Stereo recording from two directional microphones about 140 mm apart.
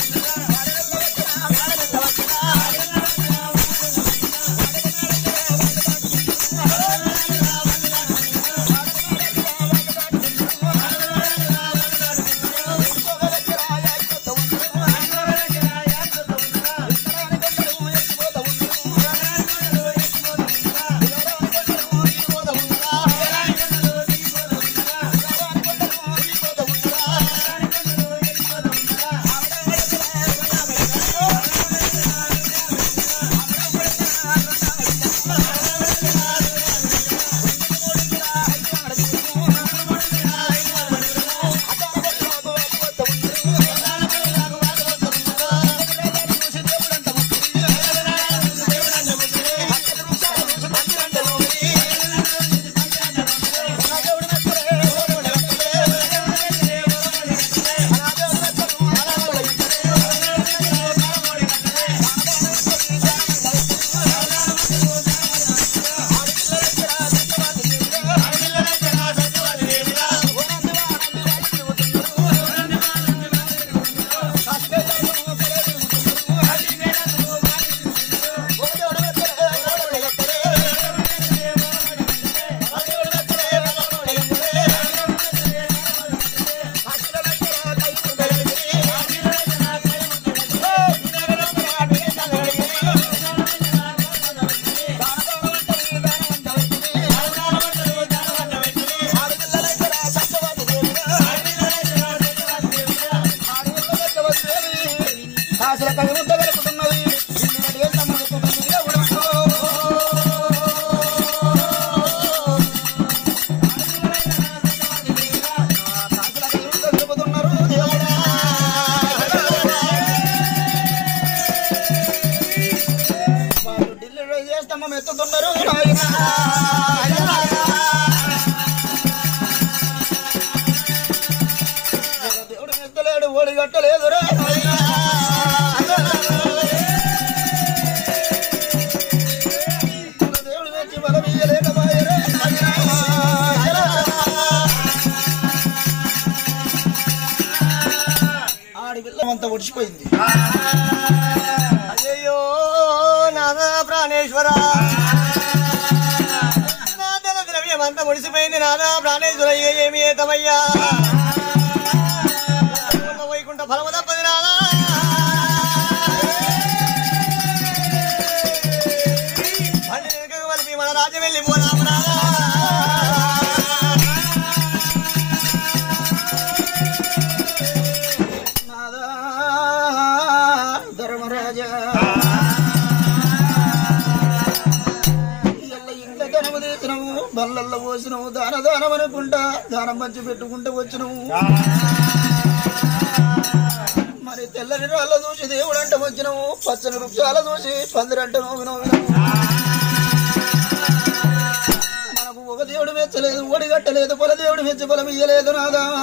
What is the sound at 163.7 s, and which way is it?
Music, 5° right (ahead or behind).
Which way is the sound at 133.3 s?
15° right (ahead or behind).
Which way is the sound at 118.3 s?
5° right (ahead or behind).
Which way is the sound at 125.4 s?
10° right (ahead or behind).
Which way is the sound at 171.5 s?
10° right (ahead or behind).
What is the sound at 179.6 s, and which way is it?
Music, 20° right (ahead or behind).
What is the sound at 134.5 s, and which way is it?
Music, centre (ahead or behind).